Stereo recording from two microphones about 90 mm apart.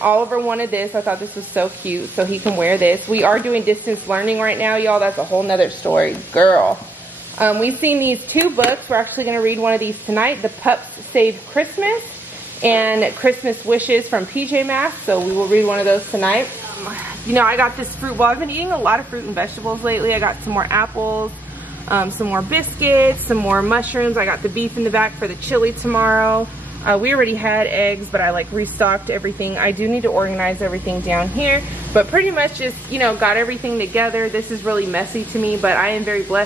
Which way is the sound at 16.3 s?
20° right (ahead or behind).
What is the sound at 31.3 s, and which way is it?
A woman's voice, 20° right (ahead or behind).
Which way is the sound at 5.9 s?
20° left (ahead or behind).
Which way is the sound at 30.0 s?
15° left (ahead or behind).